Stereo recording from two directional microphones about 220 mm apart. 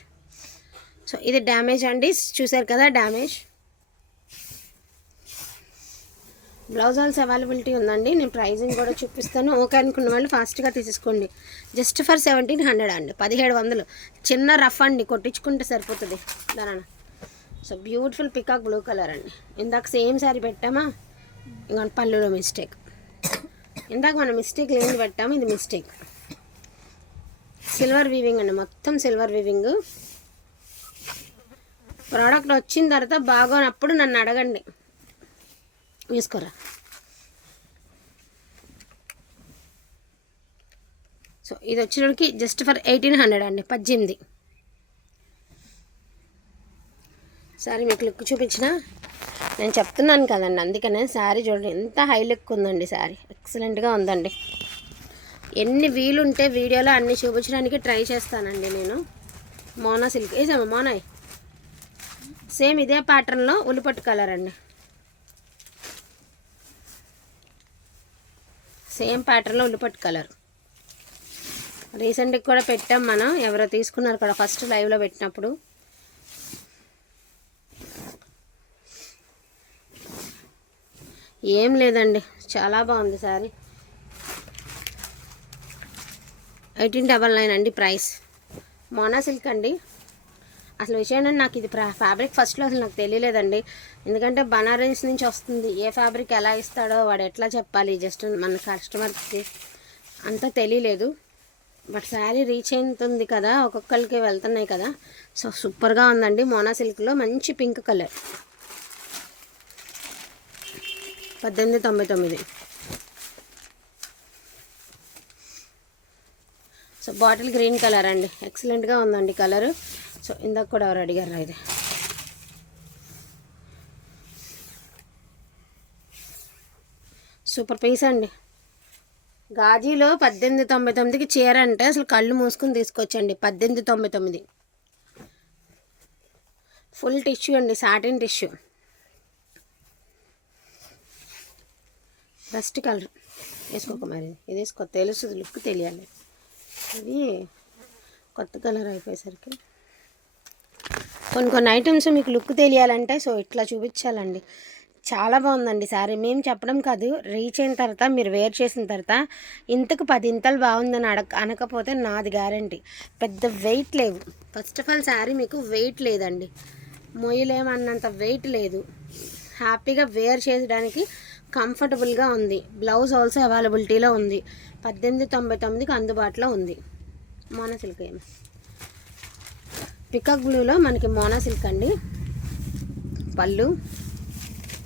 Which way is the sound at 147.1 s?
55° left (ahead or behind).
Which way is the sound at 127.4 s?
55° left (ahead or behind).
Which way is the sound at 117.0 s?
50° left (ahead or behind).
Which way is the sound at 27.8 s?
50° left (ahead or behind).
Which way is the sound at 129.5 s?
50° left (ahead or behind).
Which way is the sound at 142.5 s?
55° left (ahead or behind).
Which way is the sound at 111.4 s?
45° left (ahead or behind).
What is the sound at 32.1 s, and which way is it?
Speech, 55° left (ahead or behind).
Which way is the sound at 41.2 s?
50° left (ahead or behind).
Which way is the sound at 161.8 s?
10° right (ahead or behind).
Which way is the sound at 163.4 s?
10° left (ahead or behind).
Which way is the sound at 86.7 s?
50° left (ahead or behind).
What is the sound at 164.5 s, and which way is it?
A woman's voice, 35° left (ahead or behind).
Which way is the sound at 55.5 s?
35° left (ahead or behind).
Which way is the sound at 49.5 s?
10° right (ahead or behind).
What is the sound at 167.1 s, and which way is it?
A woman's voice, 50° left (ahead or behind).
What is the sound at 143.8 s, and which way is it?
Speech, 50° left (ahead or behind).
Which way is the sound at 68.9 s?
55° left (ahead or behind).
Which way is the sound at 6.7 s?
55° left (ahead or behind).